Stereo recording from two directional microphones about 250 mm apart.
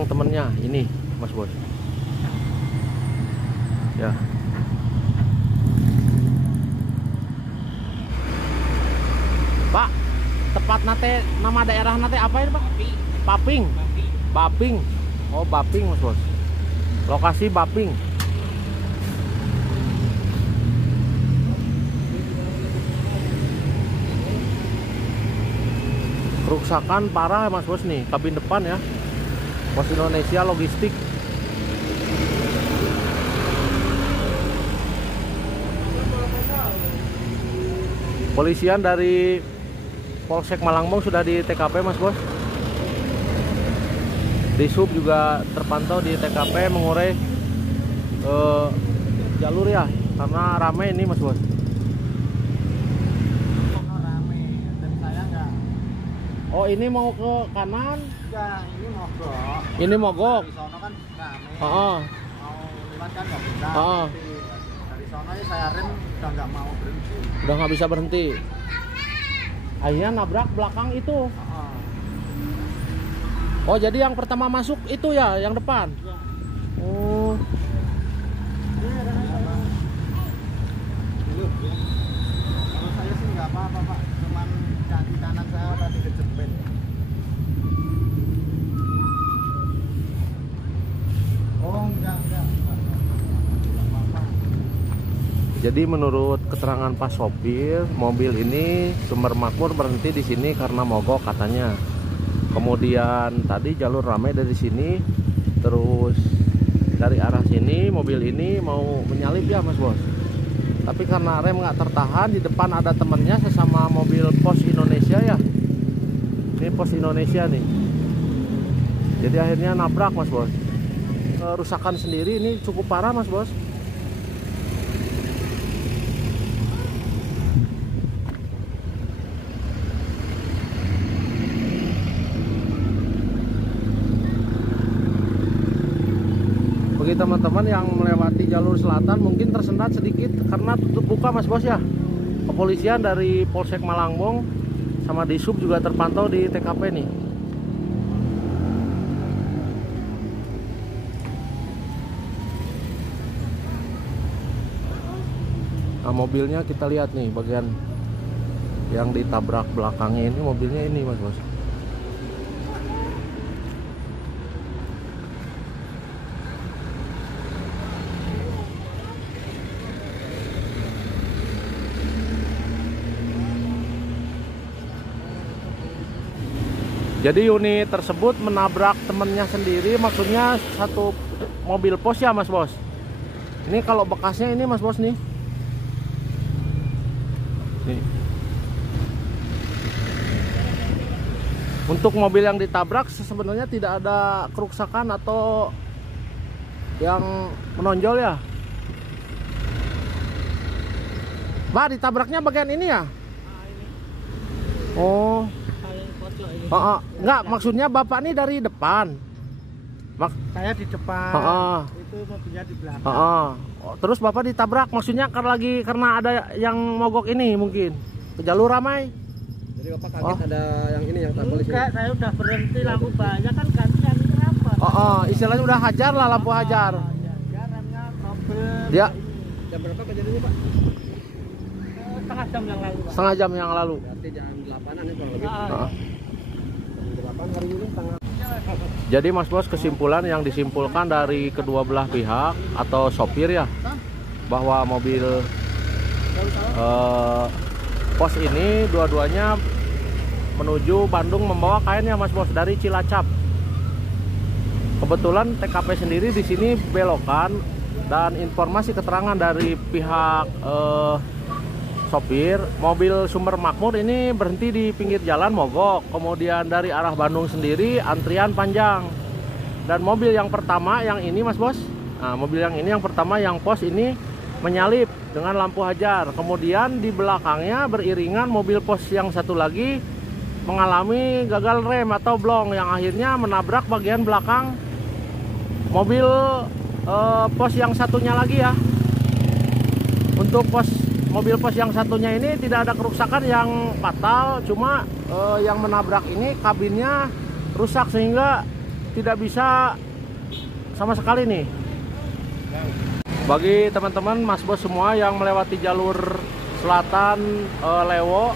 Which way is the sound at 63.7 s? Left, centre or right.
Right.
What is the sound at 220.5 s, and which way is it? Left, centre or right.
Speech, right.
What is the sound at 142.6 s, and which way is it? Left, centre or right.
Speech, centre.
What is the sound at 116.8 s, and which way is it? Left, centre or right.
Speech, centre.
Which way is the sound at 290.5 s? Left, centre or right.
Centre.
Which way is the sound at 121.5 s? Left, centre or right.
Centre.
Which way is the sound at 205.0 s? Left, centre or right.
Centre.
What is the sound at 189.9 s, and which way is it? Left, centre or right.
Vehicle, left.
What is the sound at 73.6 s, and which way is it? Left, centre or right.
Speech, right.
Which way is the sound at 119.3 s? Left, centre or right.
Centre.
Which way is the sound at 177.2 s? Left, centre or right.
Centre.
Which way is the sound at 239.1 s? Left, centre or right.
Centre.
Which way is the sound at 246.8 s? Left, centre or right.
Centre.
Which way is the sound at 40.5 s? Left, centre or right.
Centre.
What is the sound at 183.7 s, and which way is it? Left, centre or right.
Speech, centre.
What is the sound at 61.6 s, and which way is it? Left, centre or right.
Speech, right.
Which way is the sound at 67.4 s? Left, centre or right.
Right.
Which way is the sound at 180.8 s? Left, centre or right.
Centre.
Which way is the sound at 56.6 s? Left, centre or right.
Right.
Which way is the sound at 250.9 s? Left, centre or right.
Centre.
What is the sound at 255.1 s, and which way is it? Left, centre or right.
Speech, centre.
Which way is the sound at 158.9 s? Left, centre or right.
Centre.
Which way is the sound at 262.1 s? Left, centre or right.
Centre.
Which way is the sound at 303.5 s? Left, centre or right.
Centre.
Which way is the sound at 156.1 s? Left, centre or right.
Centre.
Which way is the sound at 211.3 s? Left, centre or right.
Centre.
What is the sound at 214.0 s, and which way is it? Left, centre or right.
Speech, centre.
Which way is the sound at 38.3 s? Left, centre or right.
Centre.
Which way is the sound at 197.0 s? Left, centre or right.
Centre.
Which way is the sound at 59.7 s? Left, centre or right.
Right.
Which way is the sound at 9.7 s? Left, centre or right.
Right.